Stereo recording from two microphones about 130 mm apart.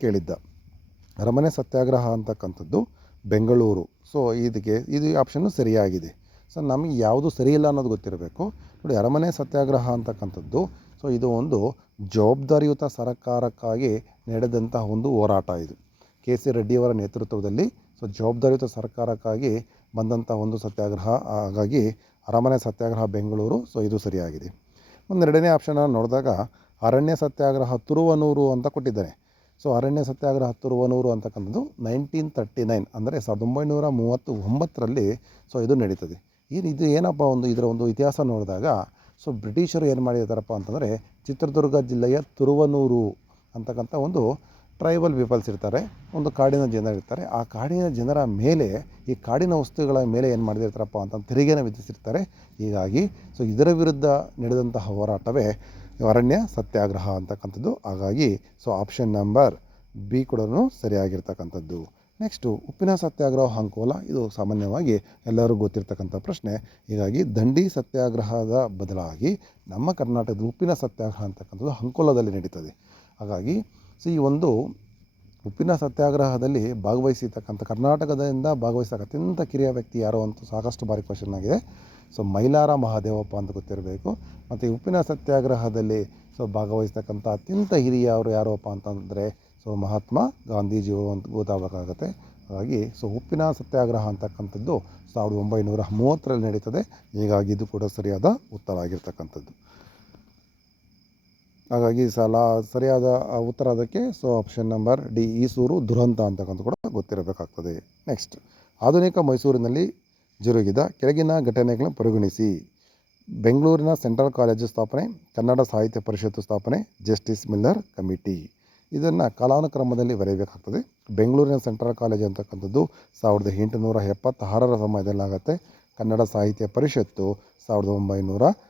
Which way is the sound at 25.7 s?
15° right (ahead or behind).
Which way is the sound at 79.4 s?
10° right (ahead or behind).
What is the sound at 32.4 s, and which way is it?
Speech, 35° right (ahead or behind).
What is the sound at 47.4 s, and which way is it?
Speech, 10° right (ahead or behind).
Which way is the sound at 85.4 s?
35° right (ahead or behind).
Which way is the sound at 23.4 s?
10° right (ahead or behind).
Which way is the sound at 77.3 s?
35° right (ahead or behind).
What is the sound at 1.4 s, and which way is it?
Speech, 35° right (ahead or behind).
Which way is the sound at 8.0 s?
35° right (ahead or behind).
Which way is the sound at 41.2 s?
15° right (ahead or behind).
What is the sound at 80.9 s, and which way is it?
Speech, 35° right (ahead or behind).